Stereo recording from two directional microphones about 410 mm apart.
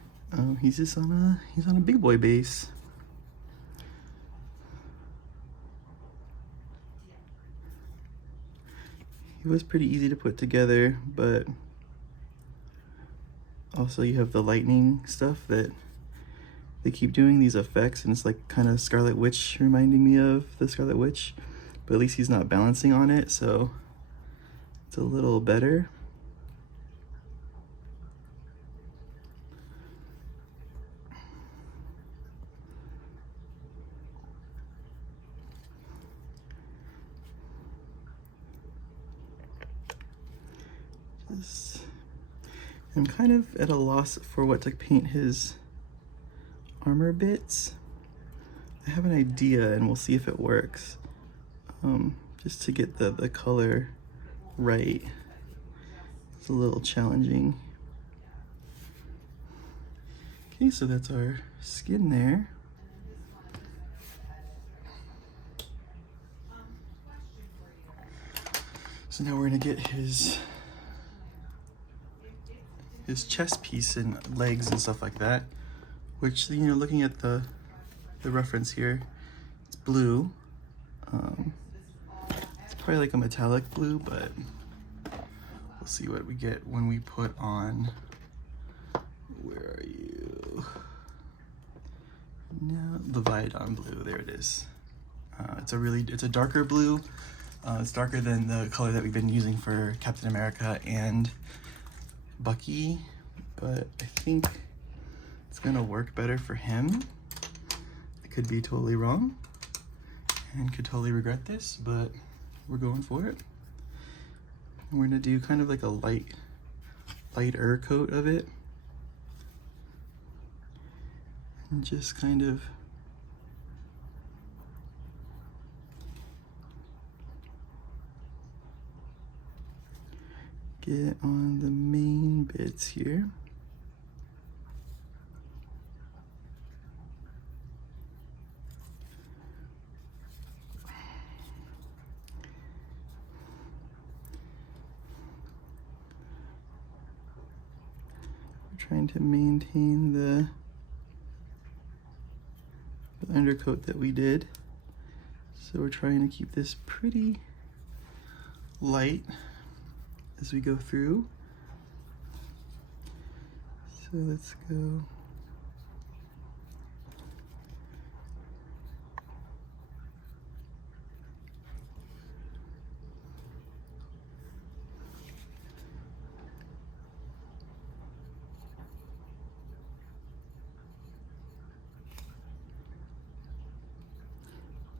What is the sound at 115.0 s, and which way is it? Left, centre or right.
Speech, right.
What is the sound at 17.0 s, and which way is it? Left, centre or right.
Speech, right.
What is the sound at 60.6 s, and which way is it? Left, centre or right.
Speech, centre.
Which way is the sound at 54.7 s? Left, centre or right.
Right.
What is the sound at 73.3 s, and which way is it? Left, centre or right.
Speech, centre.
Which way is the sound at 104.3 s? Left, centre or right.
Centre.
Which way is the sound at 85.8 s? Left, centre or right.
Centre.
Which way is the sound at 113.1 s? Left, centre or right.
Right.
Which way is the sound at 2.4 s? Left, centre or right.
Right.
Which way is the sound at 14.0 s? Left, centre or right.
Right.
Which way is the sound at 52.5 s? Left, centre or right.
Centre.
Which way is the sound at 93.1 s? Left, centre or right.
Centre.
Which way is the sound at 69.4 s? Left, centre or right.
Centre.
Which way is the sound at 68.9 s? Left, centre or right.
Centre.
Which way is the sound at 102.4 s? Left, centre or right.
Centre.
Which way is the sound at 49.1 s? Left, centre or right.
Right.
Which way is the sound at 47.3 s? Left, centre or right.
Centre.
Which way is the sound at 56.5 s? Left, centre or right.
Right.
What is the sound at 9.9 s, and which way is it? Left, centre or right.
Speech, right.